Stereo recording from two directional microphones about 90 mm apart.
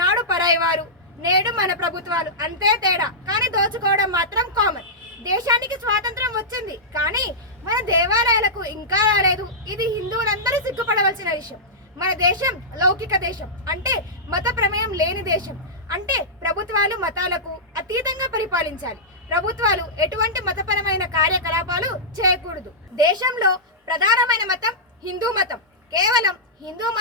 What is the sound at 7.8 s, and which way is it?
A woman's voice, 45° right (ahead or behind).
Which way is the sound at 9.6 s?
45° right (ahead or behind).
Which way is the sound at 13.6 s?
40° right (ahead or behind).